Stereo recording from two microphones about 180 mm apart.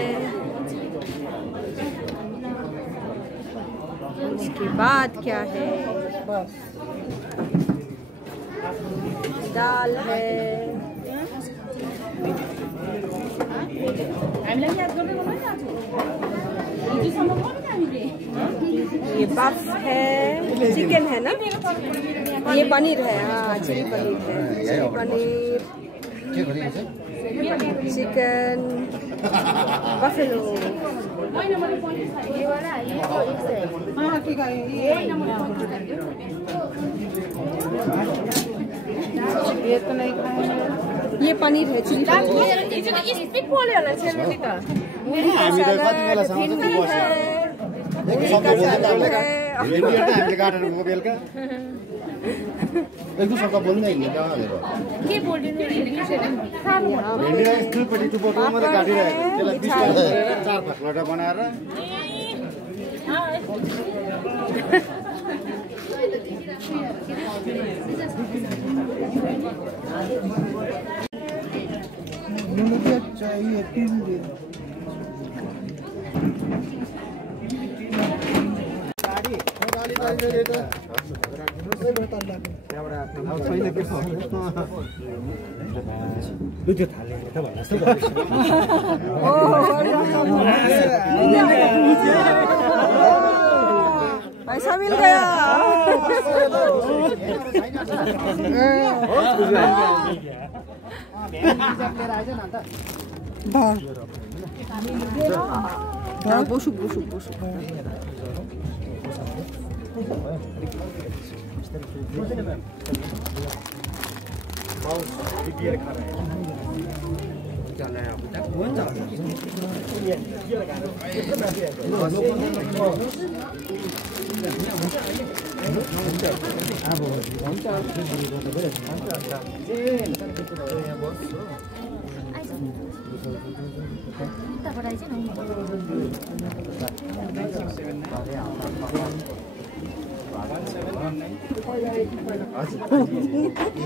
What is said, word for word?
इसके बाद क्या है? दाल है, ये बफ है, चिकन है ना, ये पनीर है। हाँ चिली पनीर है, चिली पनीर, चिकन, बफेलो। ये वाला ये हाँ ठीक है। ये तो नहीं खाएंगे। ये पनीर है, चिली पनीर। स्पिक बोले वाला चलने का। भिंडी है, एक दूसरे का बोलना ही नहीं कहाँ देखो क्या बोल रहे हैं भिंडी का स्कूल पटी टू बोतल में काटी रहे चला बीस चार पकड़ा बना रहा मुझे चाहिए तीन दिन दुधे थाले त भन्नु जस्तो पैसा मिल गया बसुक बसुक बसुक बियर खा रहे हैं क्या लाया बेटा कौन जा रहा है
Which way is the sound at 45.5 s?
10° left (ahead or behind).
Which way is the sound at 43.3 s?
20° right (ahead or behind).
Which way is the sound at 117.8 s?
65° left (ahead or behind).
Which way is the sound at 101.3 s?
40° left (ahead or behind).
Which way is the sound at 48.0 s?
45° right (ahead or behind).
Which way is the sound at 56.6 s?
20° left (ahead or behind).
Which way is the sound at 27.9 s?
15° left (ahead or behind).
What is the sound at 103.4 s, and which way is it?
Speech, 45° left (ahead or behind).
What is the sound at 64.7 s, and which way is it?
Speech, 10° left (ahead or behind).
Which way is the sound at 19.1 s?
10° left (ahead or behind).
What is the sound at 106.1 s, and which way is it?
Speech, 40° left (ahead or behind).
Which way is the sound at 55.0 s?
10° right (ahead or behind).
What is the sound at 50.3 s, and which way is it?
Speech, 45° right (ahead or behind).